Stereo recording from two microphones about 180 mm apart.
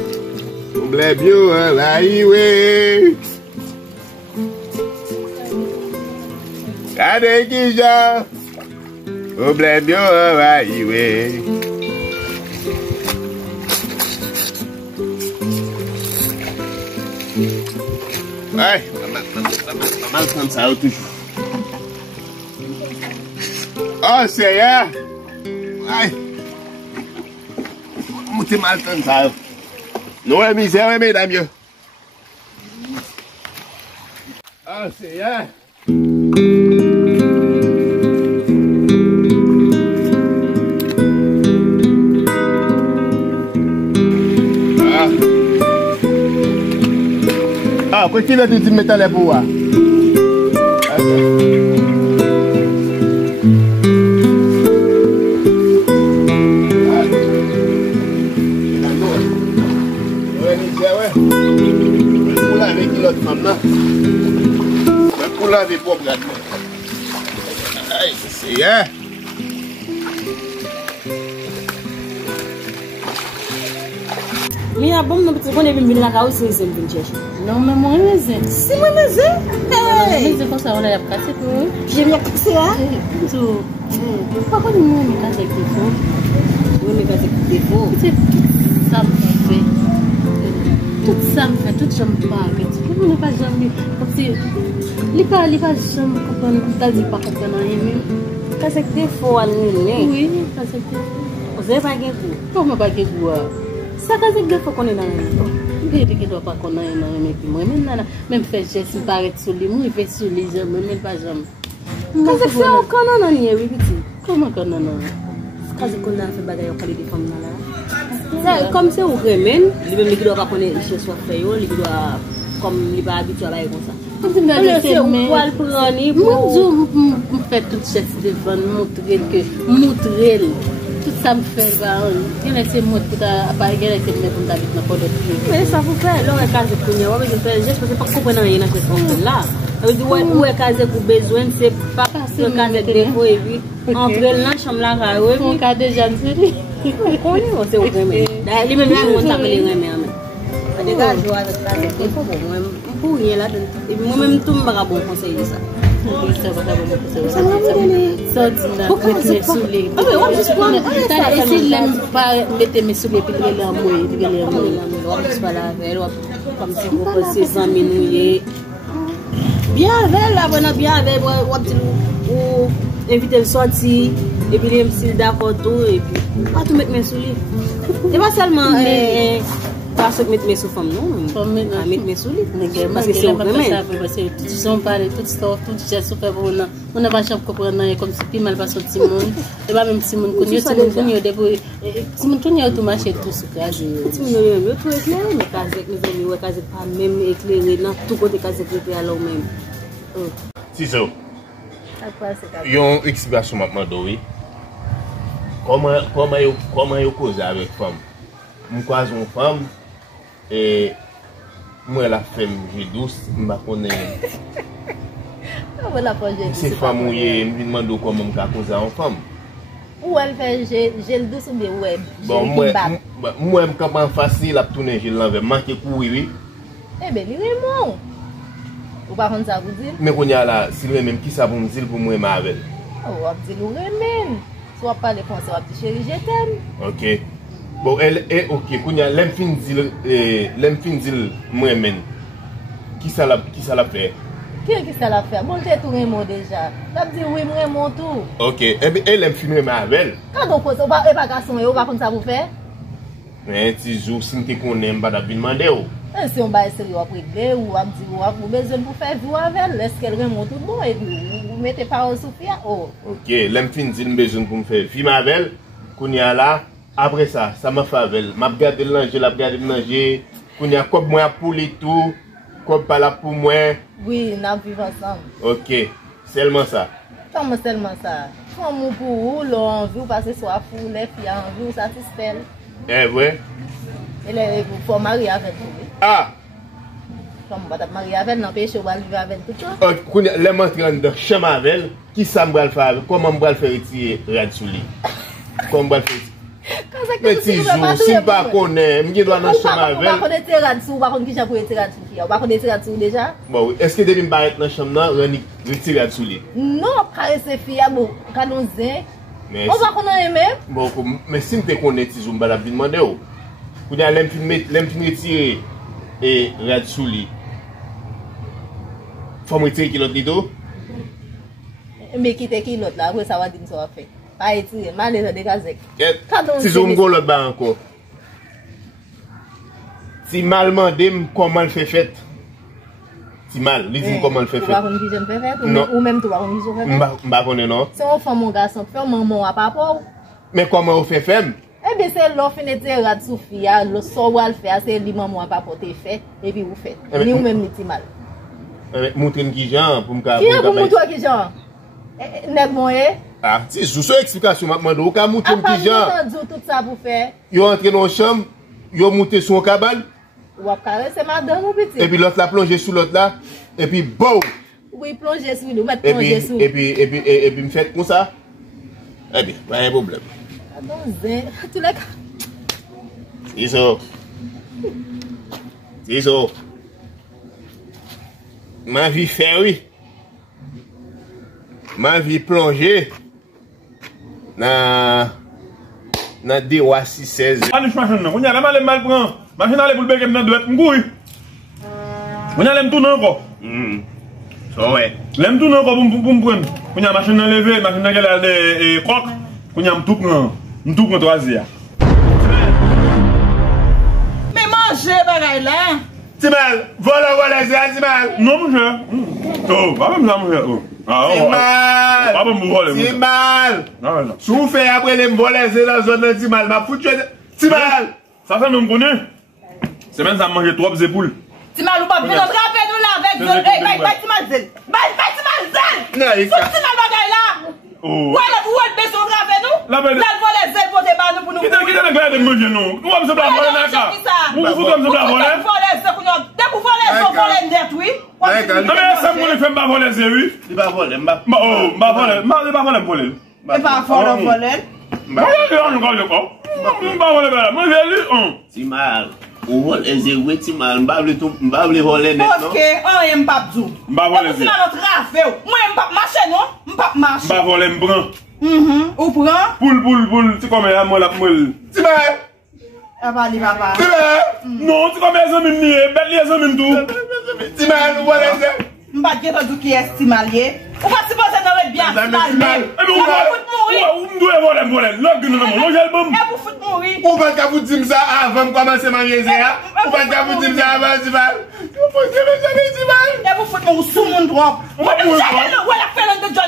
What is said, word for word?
Blab you alive. Ade Kisha. Oh, blab you alive. Ai, maman comme ça toujours. Oh, c'est ya. Ai. Montez mal comme ça. Non, la misère, mesdames. Oh, c'est ya. Ah, pour qui tu dis mettre les bois? Pour laver pour regarder. Aïe, c'est hein. Mais à bon, nous petits connaissons bien la carotte, c'est c'est bien chercher. Non, mais moi mais c'est moi mais c'est. C'est comme ça on a cassé pour. J'ai bien cassé là. Tout. Pourquoi nous nous cassé des défauts? Nous nous cassé des défauts. C'est ça me fait. Tout ça me fait, tout j'aime pas. Comment ne pas jamais comme si les pas les pas j'aime comprendre, t'as dit pas comprendre rien. Cassé des défauts à nous. Oui, cassé des défauts. Vous avez pas de goût. Comment pas de goût? Ça casse des fois qu'on est dans le il ne doit pas qu'on ait un même fait geste il paraît sur les mots il fait sur les hommes même pas jamais casse c'est on connaît non oui petit comment qu'on non casse qu'on a fait bagarre pour les femmes là comme c'est au remède il même il doit pas connaître chez soi fait il doit comme il pas habitué à bailler comme ça comme c'est dans c'est on poil prendre pour faire toute geste devant montrer que montrer tout ça me fait il laisse moi pour ta pas il laisse me pour David na pode mais ça vous fait là est casé pour moi je fais juste parce que pas comprendre rien dans cette chose là je dis ouais où est casé pour besoin c'est pas le casé défaut et puis entre là chambre là ouais on cas déjà série on est c'est au même d'ailleurs lui même on s'appelle le même mais dégage joie avec casé défaut pour moi pour rien là moi même tout me pas bon conseil ça ça va pas bon conseil ça va donner sortir pour mettre sur les ah mais on juste prendre t'as essayé de pas mettre mes sur les puis les en moi les en moi on juste pas là comme si vous passez cent minutes bien avec la bonne bien avec ou inviter le sortir et puis les s'il d'accord tout et puis pas tout mettre mes sur les c'est pas seulement parce que mettre mes sous femme non mettre mes sous les parce que c'est vraiment parce que tout sont parlé tout stuff tout j'ai super pour on on n'a pas chambre comprendre comme si mal pas sorti monde et pas même si monde connaît si monde connaît depuis si monde connaît tout marché tout sous case si monde yo tout éclairé mais case mes amis ouais case pas même éclairé dans tout côté case éclairé alors même si ça yon explication maintenant oui comment comment yo comment yo cause avec femme me croise une femme et moi la femme j'ai douce me connaît c'est femme où je me demande comment me causer en femme ou elle fait j'ai le douce ou bien ouais bon moi moi me capable facile à tourner j'ai l'envers manquer courir oui eh ben il est ou pas contre ça vous dire mais qu'on y a là s'il même qui ça pour me dire pour moi Marvel oh on dit nous même soit pas les français ou petit chéri je t'aime OK. Bon, elle est ok. Quand il y a l'enfin dit, l'enfin dit moi-même. Qui ça l'a, qui ça l'a fait? Qui qui ça l'a fait? Bon, t'es tout Raymond déjà. T'as dit oui, Raymond tout. Ok. Eh bien, elle aime filmer ma avec elle. Quand on pose, on va pas garçon, on va comme ça vous faire. Mais si jour si tu connais pas d'abord demander ou. Si on va essayer de priver ou à me dire ou à vous besoin pour faire vous avec, laisse qu'elle remonte tout bon et puis vous mettez pas au Sophia. Oh. OK, l'aime fin dit besoin pour me faire film avec qu'on y a là après ça, ça m'a fait avec. M'a regarder l'ange, la regarder manger, qu'on y a comme moi pour les tout, comme pas là pour moi. Oui, on vivre ensemble. OK, seulement ça. Comment seulement ça? Comme pour vous, l'envie passer soit fou, les filles envie satisfaire. Eh ouais. Et les faut marier avec vous. Ah. Comme va marier avec n'empêche ou va vivre avec tout ça. OK, les montrant dans chambre avec, qui ça me va le faire? Comment me va le faire retirer rad sous lit? Comment va le faire? Petit jour, si pas connaît, me doit dans chambre avec. On va connaître rad sous, on va connaître qui j'ai pour retirer rad sous. On va connaître rad sous déjà. Bon oui, est-ce que devine pas être dans chambre là, retirer rad sous lit? Non, caresser fille bon, canonzé. On va connaître même. Bon, mais si me connaît petit jour, me va demander ou. Vous allez me retirer et rad sous lit. Faut me retirer qui l'autre lido? Mais qui t'es qui l'autre là, après ça va dire que ça va faire. Pas retirer, mal les dégazek. Si je me go l'autre bas encore. Si mal demandé comment le fait fait. Si mal, lui dit comment le fait fait. Non. Ou même toi, on dit je fais fait. M'ba connais non. Si on fait mon garçon, faire maman à papa. Mais comment on fait fait? Eh bien, c'est l'offre de rad Sophia, le sort à le faire, c'est lui maman pas porter fait et puis vous faites. Ni ou même ni mal. Eh montre qui genre pour me Qui pour montrer qui genre? Nèg mon eh? Ah, si je sous explication m'a demandé ou ka montre qui genre. Ah, tout ça pour faire. Yo entrer dans chambre, yo monter sur cabane. Ou a caresser madame ou petit. Et puis l'autre la plonger sous l'autre là et puis boum. Oui, plonger sous nous, mettre plonger sous. Et puis et puis et puis me fait comme ça. Eh bien, pas un problème. Tu l'as. C'est ça. C'est ça. Ma vie fait oui. Ma vie plongée. Dans. Dans D O A six seize. Ah, je machine. On y a mal mal prend. Machine aller pour le bec dans droite m'gouille. On y a l'aime tourner encore. Hum. Ça ouais. L'aime tourner encore pour pour me prendre. On y a machine enlever, machine dans la et croc. On y a tout prend. Tout prend troisième. Mais manger bagaille là. Timal, voilà voilà c'est Timal. Non mon oh, pas même ça mon ah oh. Timal. Pas même voler. Timal. Ah non. Sou fait après les voler c'est dans zone Timal, m'a foutu Timal. Ça fait nous connaît. C'est même ça manger trois épaules. Timal ou pas venir attraper nous là avec zone eh bah Timal zel. Bah Timal zel. Non, il Timal bagaille là. Oh. Voilà, vous êtes besoin de faire nous? La voler zel pour des bandes pour nous. Qui t'a qui t'a de manger nous? Nous on se bla voler là. Vous vous comme se bla voler. Dès vous voler so voler net oui. Non mais ça me fait pas voler c'est oui. Il va voler, m'a. Oh, m'a voler, m'a pas voler voler. Il va voler voler. M'a voler encore le corps. M'a voler là. Moi j'ai lu un. Si mal. Ou voler c'est oui si mal, m'a voler tout, m'a voler voler net non. OK, on aime pas tout. M'a voler. Si là notre affaire. Moi aime pas marcher non? M'pas marcher. M'a voler m'prend. Mhm. Ou prend? Poule poule poule, tu comme là moi la moelle. Si mal. Ah bah, papa. Non, tu comme les amis nier, bête les amis tout. Timal, voilà ça. M'pas dire tout qui est Timalier. On va se passer dans le bien Timal. Et vous mourir. Ou doit voler voler. L'autre nous non, non j'ai bon. Et vous fout mourir. Ou pas qu'à vous dire ça avant de commencer manger ça. Ou pas qu'à vous dire ça avant Timal. Vous faut dire ça Timal. Et vous fout mourir sous mon droit. On va mourir. Ouais, la fait de John.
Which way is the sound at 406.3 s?
5° left (ahead or behind).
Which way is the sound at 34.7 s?
5° left (ahead or behind).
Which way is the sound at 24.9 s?
Centre (ahead or behind).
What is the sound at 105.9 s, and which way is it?
A woman's voice, 10° right (ahead or behind).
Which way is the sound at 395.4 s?
5° right (ahead or behind).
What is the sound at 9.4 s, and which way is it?
Speech, 5° left (ahead or behind).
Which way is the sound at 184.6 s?
5° right (ahead or behind).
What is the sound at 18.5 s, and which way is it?
Music, 10° left (ahead or behind).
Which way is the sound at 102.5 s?
5° right (ahead or behind).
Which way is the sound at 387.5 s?
Centre (ahead or behind).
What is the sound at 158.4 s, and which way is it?
Speech, 5° right (ahead or behind).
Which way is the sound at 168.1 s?
10° left (ahead or behind).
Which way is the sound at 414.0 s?
10° right (ahead or behind).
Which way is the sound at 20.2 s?
10° left (ahead or behind).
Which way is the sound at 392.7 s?
10° right (ahead or behind).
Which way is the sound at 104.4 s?
Centre (ahead or behind).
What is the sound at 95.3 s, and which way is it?
A woman's voice, 10° right (ahead or behind).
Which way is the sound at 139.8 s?
10° left (ahead or behind).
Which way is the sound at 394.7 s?
10° left (ahead or behind).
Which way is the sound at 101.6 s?
10° left (ahead or behind).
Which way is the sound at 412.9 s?
10° left (ahead or behind).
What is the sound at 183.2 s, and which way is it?
A woman's voice, 5° right (ahead or behind).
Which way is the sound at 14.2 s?
25° right (ahead or behind).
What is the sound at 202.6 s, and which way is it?
Speech, 40° left (ahead or behind).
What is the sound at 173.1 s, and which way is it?
A woman's voice, 15° left (ahead or behind).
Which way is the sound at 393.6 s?
10° left (ahead or behind).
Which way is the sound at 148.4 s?
10° left (ahead or behind).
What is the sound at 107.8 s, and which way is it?
A woman's voice, 5° right (ahead or behind).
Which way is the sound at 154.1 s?
10° left (ahead or behind).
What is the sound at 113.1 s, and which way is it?
Speech, 10° left (ahead or behind).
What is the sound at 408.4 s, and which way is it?
A man's voice, 10° right (ahead or behind).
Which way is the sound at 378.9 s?
10° left (ahead or behind).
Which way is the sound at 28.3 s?
10° left (ahead or behind).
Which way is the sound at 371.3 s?
15° right (ahead or behind).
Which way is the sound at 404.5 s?
25° left (ahead or behind).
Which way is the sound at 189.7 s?
Centre (ahead or behind).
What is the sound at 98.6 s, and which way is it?
Speech, 10° left (ahead or behind).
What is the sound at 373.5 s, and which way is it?
Speech, 35° left (ahead or behind).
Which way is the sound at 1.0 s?
15° left (ahead or behind).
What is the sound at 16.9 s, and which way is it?
Music, 60° left (ahead or behind).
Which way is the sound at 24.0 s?
20° left (ahead or behind).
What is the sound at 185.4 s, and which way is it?
A woman's voice, 5° right (ahead or behind).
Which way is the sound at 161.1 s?
Centre (ahead or behind).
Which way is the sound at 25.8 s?
15° left (ahead or behind).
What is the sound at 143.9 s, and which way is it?
A woman's voice, 10° left (ahead or behind).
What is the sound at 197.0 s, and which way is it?
Speech, 10° left (ahead or behind).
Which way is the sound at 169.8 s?
15° left (ahead or behind).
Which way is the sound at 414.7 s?
10° left (ahead or behind).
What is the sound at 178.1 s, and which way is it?
A woman's voice, 5° left (ahead or behind).